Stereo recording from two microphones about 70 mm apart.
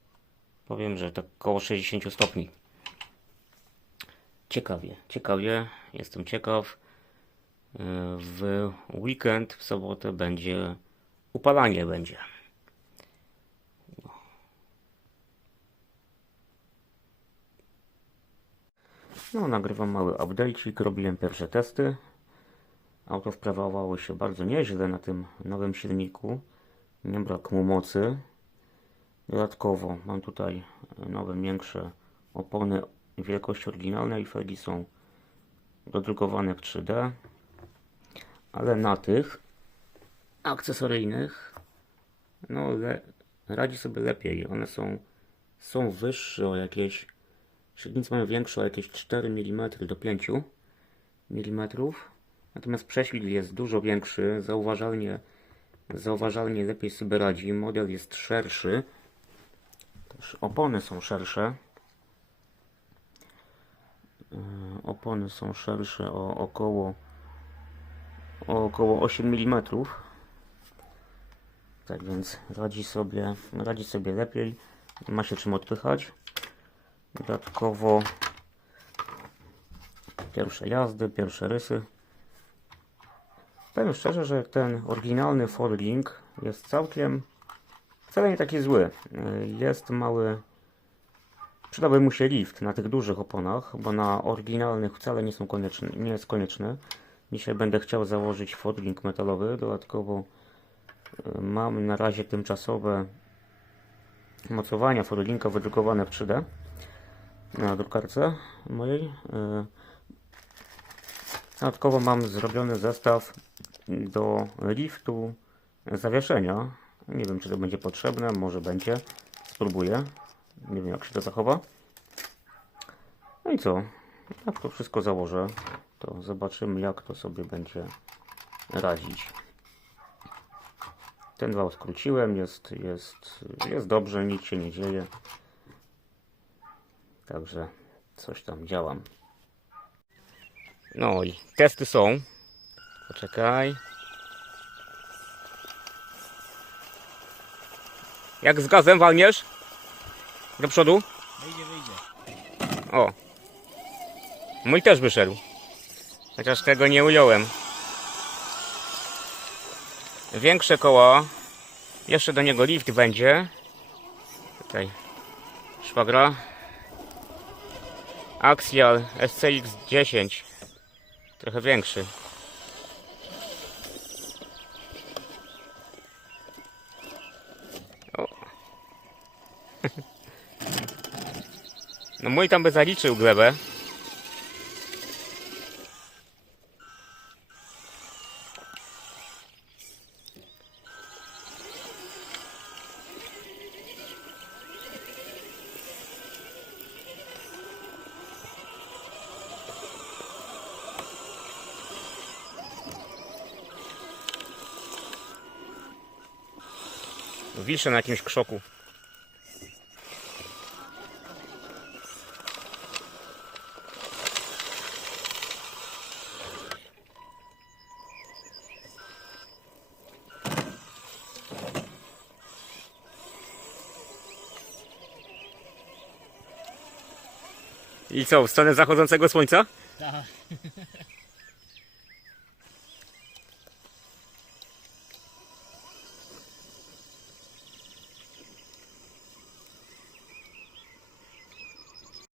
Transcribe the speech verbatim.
Powiem, że to około sześćdziesiąt stopni. Ciekawie, ciekawie, jestem ciekaw. W weekend, w sobotę będzie upalanie będzie. No, nagrywam mały update'ik, robiłem pierwsze testy. Auto sprawowało się bardzo nieźle na tym nowym silniku. Nie brak mu mocy. Dodatkowo mam tutaj nowe, większe opony wielkości oryginalnej. Felgi są dodrukowane w trzy D. Ale na tych akcesoryjnych no le, radzi sobie lepiej. One są, są wyższe o jakieś, średnice mają większe o jakieś cztery milimetry do pięciu milimetrów. Natomiast prześwit jest dużo większy, zauważalnie, zauważalnie lepiej sobie radzi. Model jest szerszy, też opony są szersze. Opony są szersze o około o około osiem milimetrów. Tak więc radzi sobie, radzi sobie lepiej. Ma się czym odpychać. Dodatkowo pierwsze jazdy, pierwsze rysy. Powiem szczerze, że ten oryginalny Forlink jest całkiem wcale nie taki zły. Jest mały, przydałby mu się lift na tych dużych oponach, bo na oryginalnych wcale nie są konieczne, nie jest konieczny. Dzisiaj będę chciał założyć Forlink metalowy. Dodatkowo mam na razie tymczasowe mocowania Forlinka wydrukowane w trzy D na drukarce mojej. Dodatkowo mam zrobiony zestaw do liftu zawieszenia. Nie wiem, czy to będzie potrzebne, może będzie. Spróbuję. Nie wiem, jak się to zachowa. No i co? Jak to wszystko założę, to zobaczymy, jak to sobie będzie radzić. Ten wał skróciłem, jest, jest, jest dobrze, nic się nie dzieje. Także coś tam działam. No i testy są. Poczekaj. Jak z gazem walniesz? Do przodu? Wyjdzie, wyjdzie. O. Mój też wyszedł. Chociaż tego nie ująłem. Większe koła. Jeszcze do niego lift będzie. Tutaj szwagra. Axial S C X dziesięć. Trochę większy. O. No mój tam by zaliczył glebę. Wiszę na jakimś krzoku. I co, w stronę zachodzącego słońca? Tak.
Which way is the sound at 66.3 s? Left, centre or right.
Left.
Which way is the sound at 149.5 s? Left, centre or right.
Left.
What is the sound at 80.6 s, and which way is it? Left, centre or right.
Speech, left.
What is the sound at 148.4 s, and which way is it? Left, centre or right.
Speech, centre.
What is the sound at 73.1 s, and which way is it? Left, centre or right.
Speech, left.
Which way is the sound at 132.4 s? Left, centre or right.
Left.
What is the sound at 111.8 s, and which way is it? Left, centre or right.
Speech, left.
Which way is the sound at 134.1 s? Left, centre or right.
Left.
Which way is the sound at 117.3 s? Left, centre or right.
Left.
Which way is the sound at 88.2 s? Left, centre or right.
Left.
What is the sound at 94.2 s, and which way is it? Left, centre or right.
Speech, left.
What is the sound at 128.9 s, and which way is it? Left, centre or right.
Speech, left.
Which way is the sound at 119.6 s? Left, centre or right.
Left.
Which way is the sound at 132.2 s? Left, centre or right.
Left.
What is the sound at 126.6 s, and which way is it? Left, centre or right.
Speech, left.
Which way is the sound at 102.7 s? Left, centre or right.
Left.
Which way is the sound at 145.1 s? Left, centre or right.
Left.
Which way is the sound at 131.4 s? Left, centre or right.
Left.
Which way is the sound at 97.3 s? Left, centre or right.
Left.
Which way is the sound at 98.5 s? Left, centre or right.
Left.